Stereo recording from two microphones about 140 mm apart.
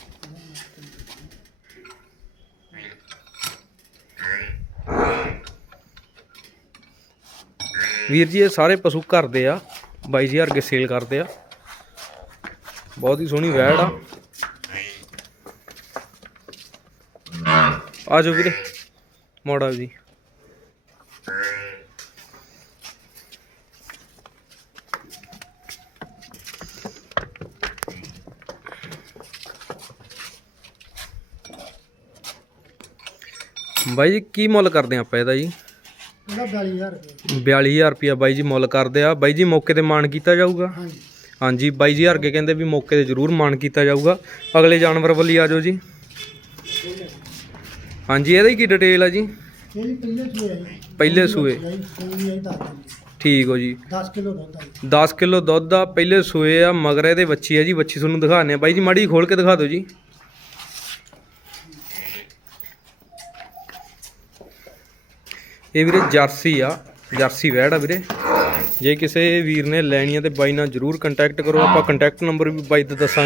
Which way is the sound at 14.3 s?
65° left (ahead or behind).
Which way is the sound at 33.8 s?
15° left (ahead or behind).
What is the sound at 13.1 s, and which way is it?
Speech, 15° left (ahead or behind).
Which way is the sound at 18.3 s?
20° left (ahead or behind).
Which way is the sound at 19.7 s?
5° left (ahead or behind).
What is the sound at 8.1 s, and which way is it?
Speech, 20° left (ahead or behind).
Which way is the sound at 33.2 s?
10° left (ahead or behind).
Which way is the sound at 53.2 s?
15° left (ahead or behind).